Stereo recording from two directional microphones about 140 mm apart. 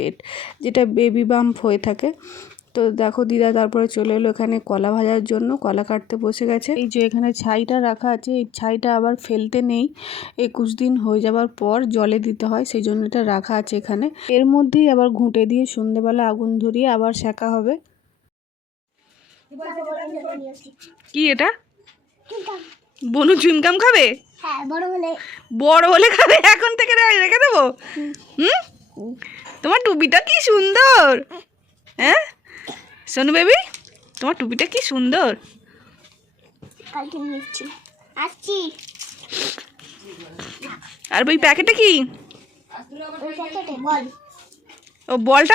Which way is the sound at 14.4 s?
30° left (ahead or behind).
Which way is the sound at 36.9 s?
15° right (ahead or behind).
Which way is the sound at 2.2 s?
20° left (ahead or behind).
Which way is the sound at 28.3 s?
20° right (ahead or behind).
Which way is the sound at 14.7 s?
55° left (ahead or behind).